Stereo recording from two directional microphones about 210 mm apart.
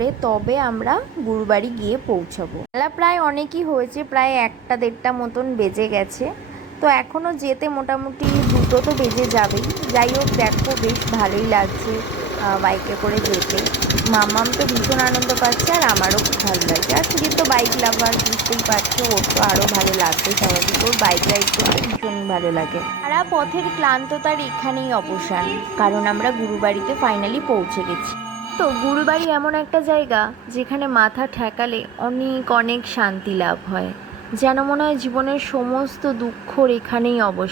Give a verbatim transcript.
তবে আমরা গুরুবাড়ি গিয়ে পৌঁছাবো। বেলা প্রায় অনেকই হয়েছে, প্রায় একটা দেড়টা মতন বেজে গেছে। তো এখনও যেতে মোটামুটি দুটো তো বেজে যাবেই। যাই হোক, দেখো বেশ ভালোই লাগছে বাইকে করে যেতে। মামাম তো ভীষণ আনন্দ পাচ্ছে আর আমারও খুব ভালো লাগছে। আর শুধু তো বাইক লাভার, বুঝতেই পারছো, ওর তো আরও ভালো লাগবে স্বাভাবিক। ওর বাইক রাইড করতে ভীষণ ভালো লাগে। সারা পথের ক্লান্ততার এখানেই অবসান, কারণ আমরা গুরুবাড়িতে ফাইনালি পৌঁছে গেছি। তো গুরুবাড়ি এমন একটা জায়গা যেখানে মাথা ঠেকালে অনেক অনেক শান্তি লাভ হয়, যেন মনে হয় জীবনের সমস্ত দুঃখর এখানেই অবসান।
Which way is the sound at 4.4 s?
15° right (ahead or behind).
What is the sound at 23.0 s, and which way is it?
A woman's voice, 10° right (ahead or behind).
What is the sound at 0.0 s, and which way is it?
A woman's voice, 20° right (ahead or behind).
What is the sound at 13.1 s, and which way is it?
Speech, 60° left (ahead or behind).